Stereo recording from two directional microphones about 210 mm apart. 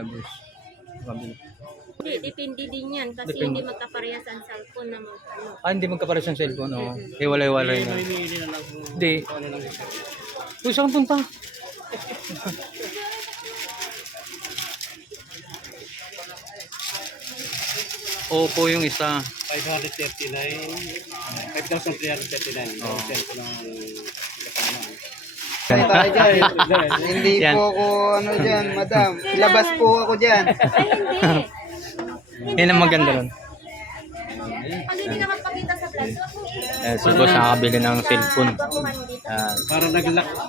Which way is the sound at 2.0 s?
50° right (ahead or behind).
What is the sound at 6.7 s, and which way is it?
Speech, 5° right (ahead or behind).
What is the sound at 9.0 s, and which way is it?
Speech, 10° right (ahead or behind).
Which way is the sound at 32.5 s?
5° right (ahead or behind).